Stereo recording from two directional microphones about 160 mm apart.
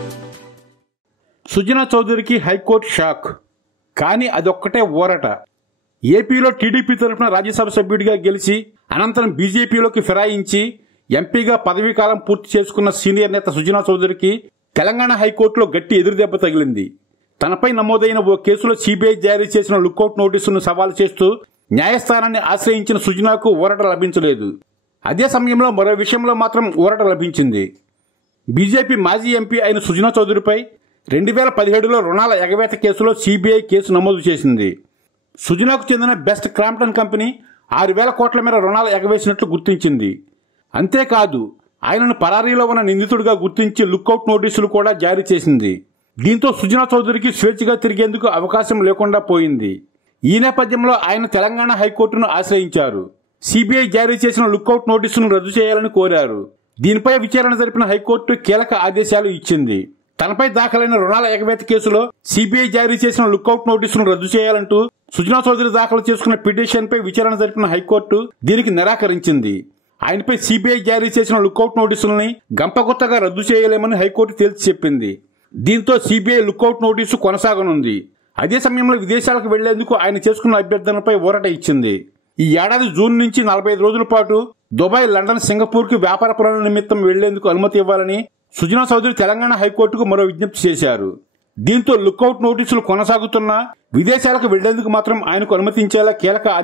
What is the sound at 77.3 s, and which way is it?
A man's voice, 35° right (ahead or behind).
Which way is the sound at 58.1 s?
40° right (ahead or behind).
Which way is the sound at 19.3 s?
30° right (ahead or behind).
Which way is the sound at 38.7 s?
40° right (ahead or behind).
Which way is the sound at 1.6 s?
40° right (ahead or behind).